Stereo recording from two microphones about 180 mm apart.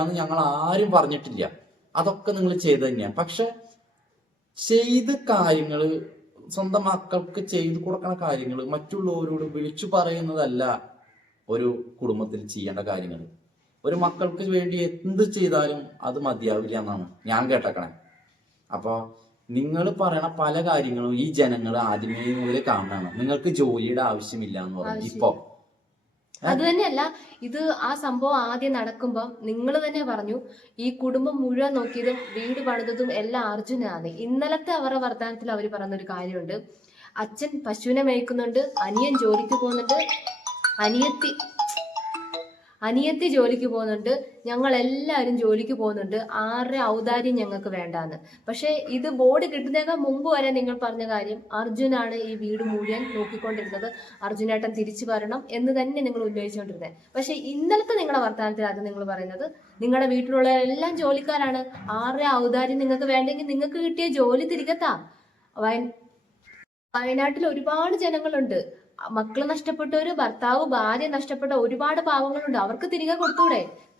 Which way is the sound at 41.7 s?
15° right (ahead or behind).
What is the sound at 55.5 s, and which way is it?
A woman's voice, 5° left (ahead or behind).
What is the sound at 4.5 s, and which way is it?
A man's voice, 25° right (ahead or behind).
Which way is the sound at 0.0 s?
25° right (ahead or behind).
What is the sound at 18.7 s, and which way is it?
Speech, 25° right (ahead or behind).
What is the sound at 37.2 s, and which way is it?
A woman's voice, 5° left (ahead or behind).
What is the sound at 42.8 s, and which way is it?
A woman's voice, 5° left (ahead or behind).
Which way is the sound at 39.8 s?
20° right (ahead or behind).